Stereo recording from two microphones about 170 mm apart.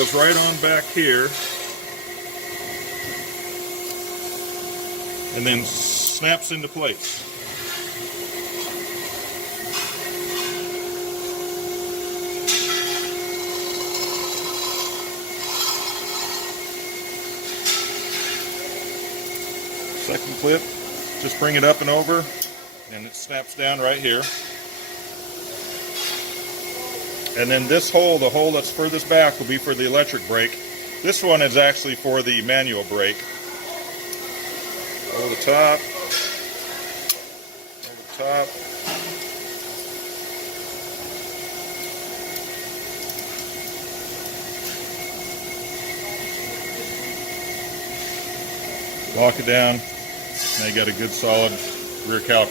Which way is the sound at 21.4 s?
70° right (ahead or behind).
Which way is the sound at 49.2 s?
65° right (ahead or behind).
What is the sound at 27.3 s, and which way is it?
Speech, 70° right (ahead or behind).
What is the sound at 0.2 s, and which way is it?
Speech, 65° right (ahead or behind).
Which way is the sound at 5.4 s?
50° right (ahead or behind).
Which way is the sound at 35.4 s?
70° right (ahead or behind).